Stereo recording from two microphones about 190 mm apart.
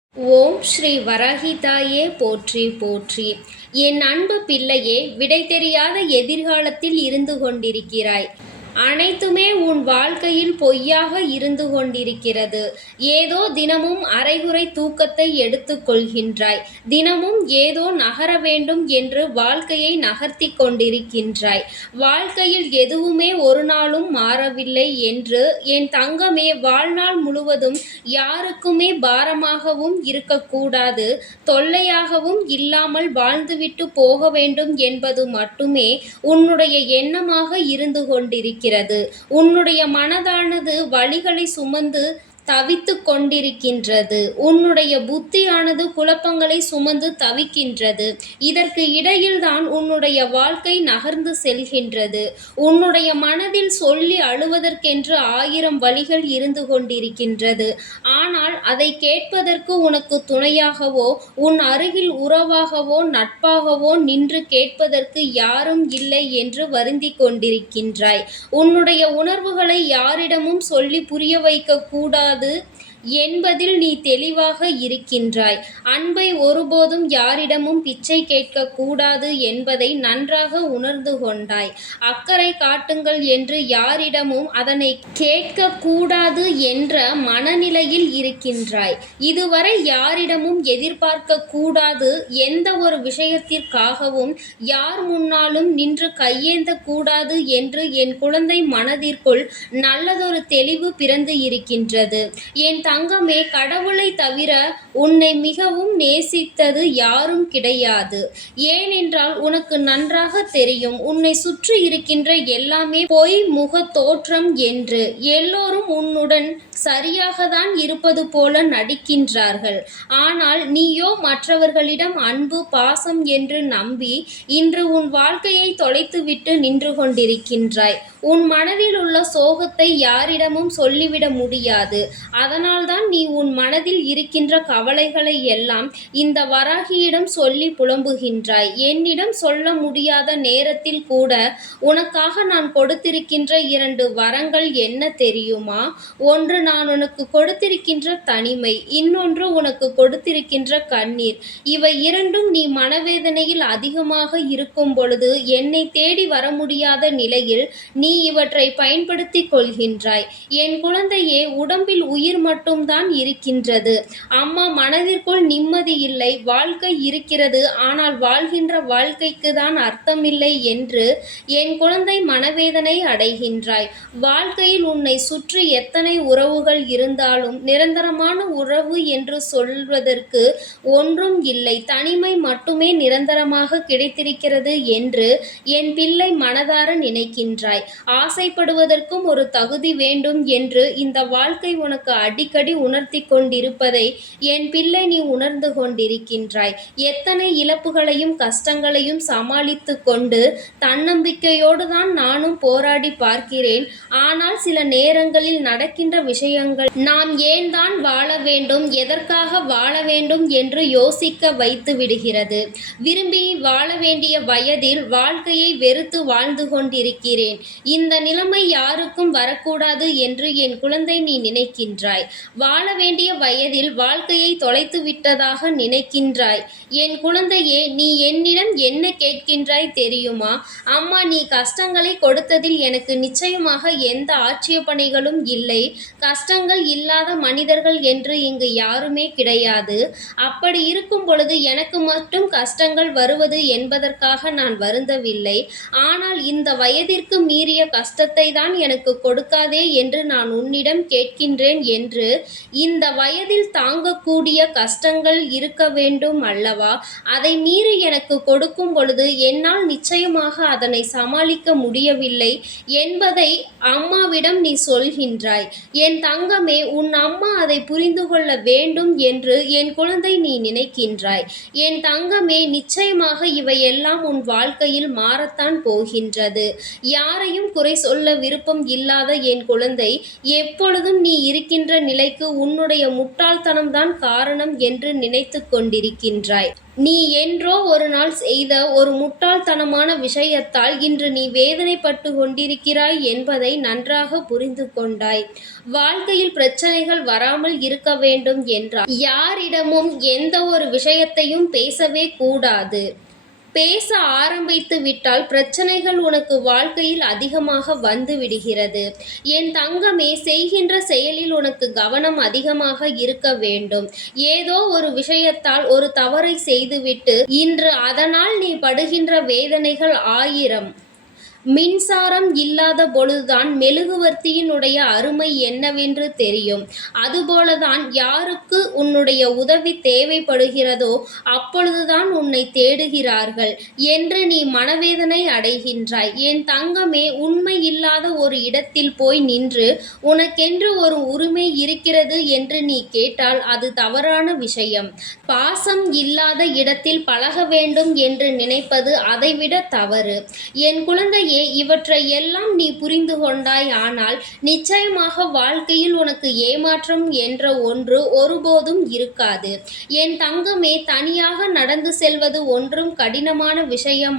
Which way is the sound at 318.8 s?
50° right (ahead or behind).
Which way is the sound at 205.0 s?
50° right (ahead or behind).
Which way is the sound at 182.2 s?
50° right (ahead or behind).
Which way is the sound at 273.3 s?
50° right (ahead or behind).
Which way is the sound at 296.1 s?
50° right (ahead or behind).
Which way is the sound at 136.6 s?
50° right (ahead or behind).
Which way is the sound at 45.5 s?
50° right (ahead or behind).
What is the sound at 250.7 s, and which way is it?
A woman's voice, 50° right (ahead or behind).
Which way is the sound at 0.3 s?
50° right (ahead or behind).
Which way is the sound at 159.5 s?
50° right (ahead or behind).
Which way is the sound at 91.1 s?
50° right (ahead or behind).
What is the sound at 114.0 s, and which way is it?
A woman's voice, 50° right (ahead or behind).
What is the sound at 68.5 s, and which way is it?
A woman's voice, 50° right (ahead or behind).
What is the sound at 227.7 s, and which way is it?
A woman's voice, 50° right (ahead or behind).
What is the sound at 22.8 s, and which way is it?
A woman's voice, 50° right (ahead or behind).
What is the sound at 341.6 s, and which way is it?
A woman's voice, 50° right (ahead or behind).